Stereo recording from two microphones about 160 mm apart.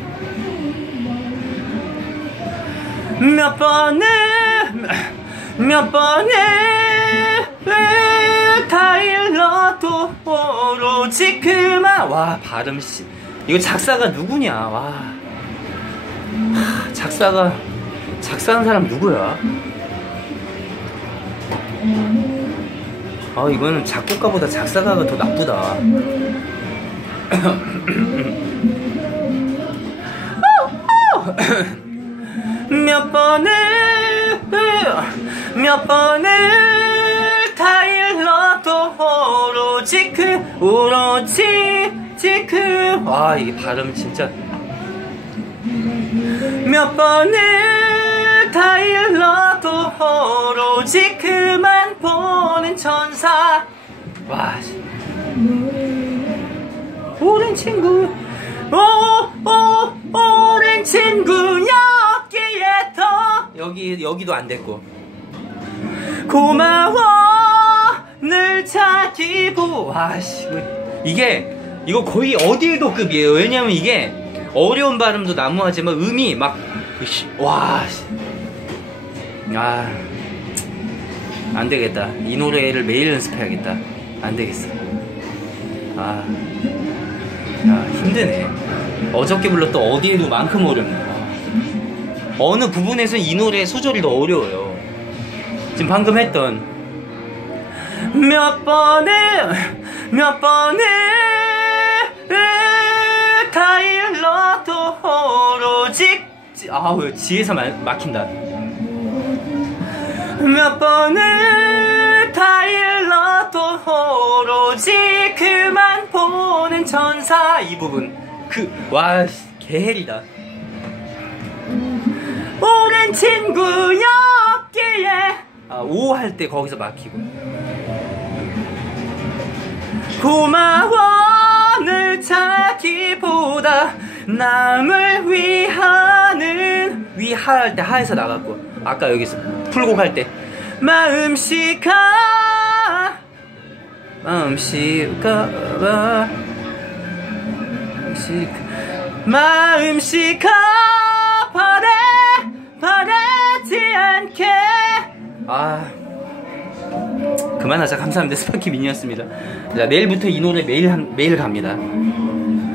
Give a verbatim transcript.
몇 번의 몇 번의 다 일러도 오로지 그만. 와 발음씨 이거 작사가 누구냐. 와 하, 작사가 작사한 사람 누구야. 아 이거는 작곡가보다 작사가가 더 나쁘다. 몇 번을 몇 번을 다 일러도 오로지 그 오로지 그. 와 이게 발음 진짜. 몇 번을 다 일러도 오로지 그만 보는 천사. 와 오랜 친구 오 오 오랜 친구였기에 더. 여기 여기도 안 됐고. 고마워 늘 찾기보. 와씨 이게 이거 거의 어딜도 급이에요. 왜냐면 이게 어려운 발음도 난무하지만 음이 막 와 아 안되겠다. 이 노래를 매일 연습해야겠다. 안되겠어. 아, 아 힘드네. 어저께 불렀던 어디에도 만큼 어렵네. 어느 부분에서 이 노래의 소절이 더 어려워요. 지금 방금 했던 몇 번에 몇 번에 다 일러도 오로지. 아우 지에서 마, 막힌다. 몇 번을 다 일러도 오로지 그만 보는 천사. 이 부분 그 와 개헬이다. 오랜 친구였기에. 아 오 할 때 거기서 막히고. 고마워 늘 찾기보다 남을 위하는. 위하 할 때 하에서 나갔고 아까 여기서 풀곡 할 때 마음씨가 마음씨가 마음씨가 마음씨가 바래 바라지 않게. 아 그만하자. 감사합니다. 스파키 미니였습니다. 자 내일부터 이 노래 매일 한, 매일 갑니다.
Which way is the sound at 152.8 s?
15° right (ahead or behind).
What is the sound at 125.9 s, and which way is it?
Speech, 20° right (ahead or behind).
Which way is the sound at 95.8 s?
15° right (ahead or behind).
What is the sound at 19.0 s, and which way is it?
Speech, 20° left (ahead or behind).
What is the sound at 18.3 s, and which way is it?
Speech, centre (ahead or behind).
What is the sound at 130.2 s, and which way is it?
Singing, 15° right (ahead or behind).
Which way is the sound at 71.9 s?
5° left (ahead or behind).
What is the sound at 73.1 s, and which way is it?
A man's voice, 10° right (ahead or behind).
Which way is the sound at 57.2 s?
10° right (ahead or behind).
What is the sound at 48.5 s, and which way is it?
Female singing, 10° right (ahead or behind).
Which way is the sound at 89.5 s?
25° right (ahead or behind).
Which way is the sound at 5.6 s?
10° right (ahead or behind).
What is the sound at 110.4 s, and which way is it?
Music, 20° right (ahead or behind).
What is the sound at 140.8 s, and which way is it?
Female singing, 10° right (ahead or behind).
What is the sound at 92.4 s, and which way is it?
Speech, 20° right (ahead or behind).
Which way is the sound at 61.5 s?
15° right (ahead or behind).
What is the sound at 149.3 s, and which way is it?
Female singing, 5° right (ahead or behind).